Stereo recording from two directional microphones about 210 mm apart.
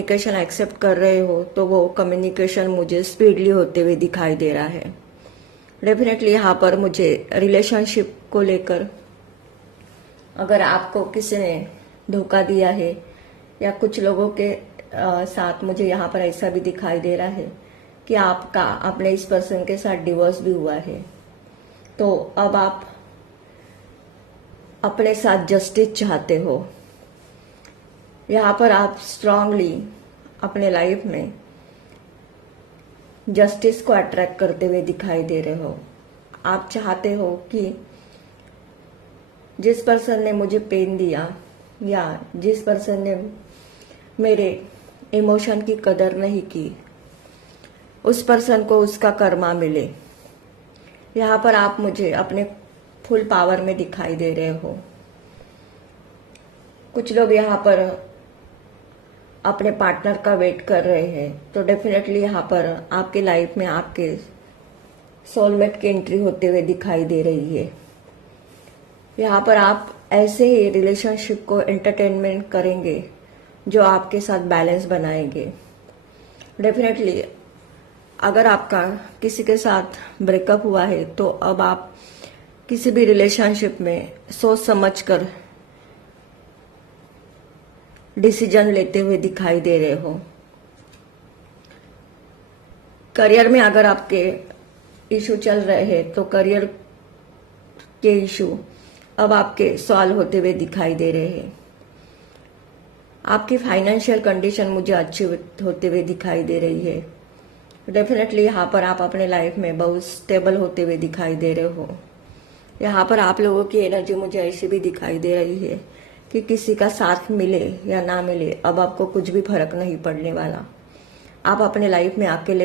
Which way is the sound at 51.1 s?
50° right (ahead or behind).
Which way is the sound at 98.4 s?
45° right (ahead or behind).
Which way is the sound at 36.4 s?
50° right (ahead or behind).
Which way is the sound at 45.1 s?
55° right (ahead or behind).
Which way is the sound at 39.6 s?
50° right (ahead or behind).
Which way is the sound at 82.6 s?
55° right (ahead or behind).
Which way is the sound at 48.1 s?
50° right (ahead or behind).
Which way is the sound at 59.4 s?
50° right (ahead or behind).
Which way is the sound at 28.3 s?
50° right (ahead or behind).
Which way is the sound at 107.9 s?
55° right (ahead or behind).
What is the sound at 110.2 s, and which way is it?
A woman's voice, 55° right (ahead or behind).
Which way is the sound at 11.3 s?
55° right (ahead or behind).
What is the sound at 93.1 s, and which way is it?
A woman's voice, 55° right (ahead or behind).